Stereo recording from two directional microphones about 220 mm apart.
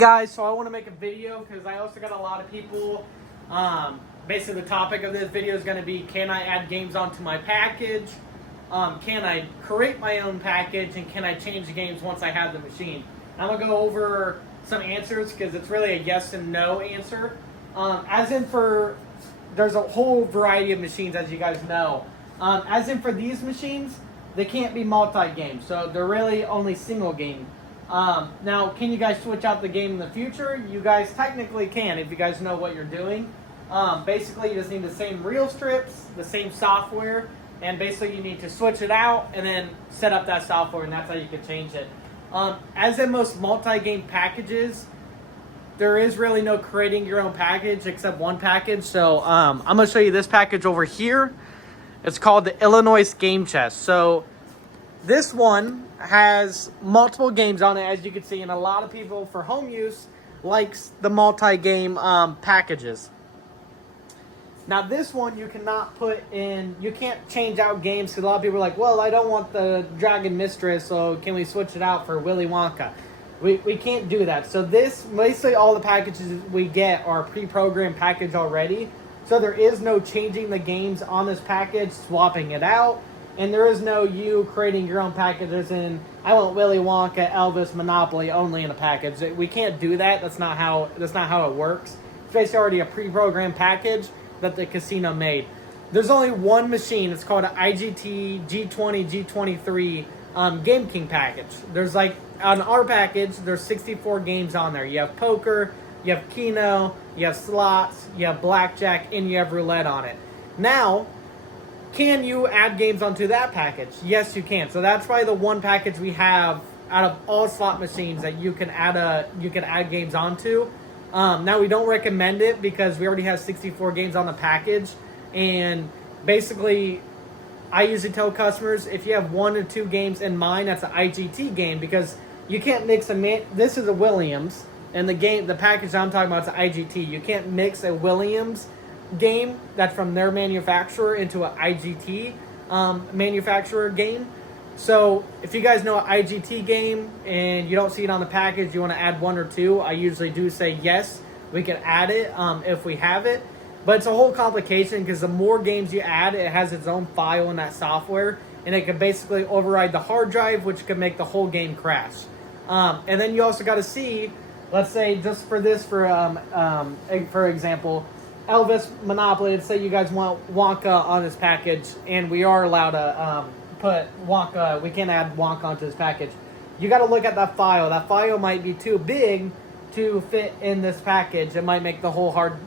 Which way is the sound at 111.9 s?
10° right (ahead or behind).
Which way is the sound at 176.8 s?
10° right (ahead or behind).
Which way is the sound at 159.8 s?
10° right (ahead or behind).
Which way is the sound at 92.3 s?
15° right (ahead or behind).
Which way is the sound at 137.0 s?
10° right (ahead or behind).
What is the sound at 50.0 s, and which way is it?
Speech, 5° right (ahead or behind).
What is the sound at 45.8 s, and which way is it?
Speech, 10° right (ahead or behind).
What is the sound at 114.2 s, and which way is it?
A man's voice, 10° right (ahead or behind).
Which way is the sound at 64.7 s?
15° right (ahead or behind).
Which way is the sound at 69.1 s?
15° right (ahead or behind).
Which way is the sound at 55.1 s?
15° right (ahead or behind).